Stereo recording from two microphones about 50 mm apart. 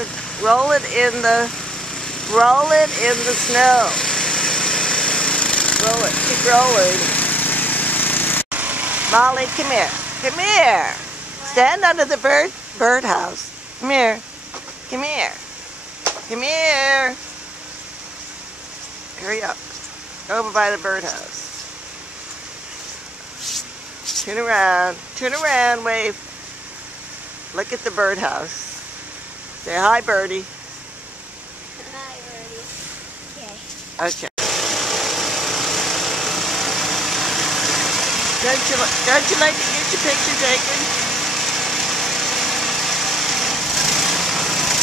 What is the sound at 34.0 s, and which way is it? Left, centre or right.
Speech, right.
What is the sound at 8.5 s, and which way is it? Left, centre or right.
Speech, right.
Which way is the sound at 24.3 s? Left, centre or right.
Centre.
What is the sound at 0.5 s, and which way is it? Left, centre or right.
Speech, centre.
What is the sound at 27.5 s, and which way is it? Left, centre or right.
Speech, right.